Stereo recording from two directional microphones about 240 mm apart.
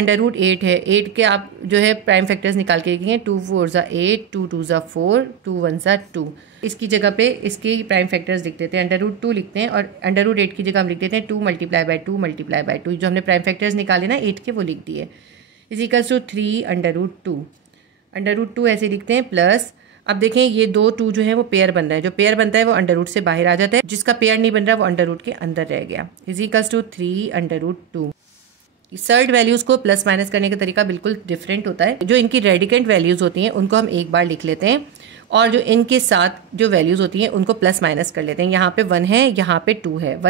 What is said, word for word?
Under root eight है, eight के आप जो है प्राइम फैक्टर्स निकाल के देखेंगे, टू फोर ज़ा एट, टू टू ज़ा फोर, टू वन ज़ा टू। इसकी जगह पे इसके प्राइम फैक्टर्स लिख देते हैं, अंडर रूट टू लिखते हैं और अंडर रूट एट की जगह हम लिख देते हैं to multiply by two multiply by two. जो हमने प्राइम फैक्टर्स निकाले ना एट के वो लिख दिए। Is equals to three under root two, under root two ऐसे लिखते हैं प्लस, अब देखें ये दो टू जो है वो पेयर बन रहा है, जो पेयर बनता है वो अंडर रूट से बाहर आ जाता है, जिसका पेयर नहीं बन रहा वो अंडर रूट के अंदर रह गया। Is equals to three under root two. Surd values को प्लस माइनस करने का तरीका बिल्कुल डिफरेंट होता है। जो इनकी रेडिकेंट वैल्यूज़ होती हैं उनको हम एक बार लिख लेते हैं और जो इनके साथ जो वैल्यूज़ होती हैं उनको प्लस माइनस कर लेते हैं। यहाँ पे वन है, यहाँ पे टू है, वन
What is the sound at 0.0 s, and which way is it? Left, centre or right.
Speech, right.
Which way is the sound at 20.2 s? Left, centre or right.
Right.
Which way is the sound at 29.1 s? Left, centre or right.
Right.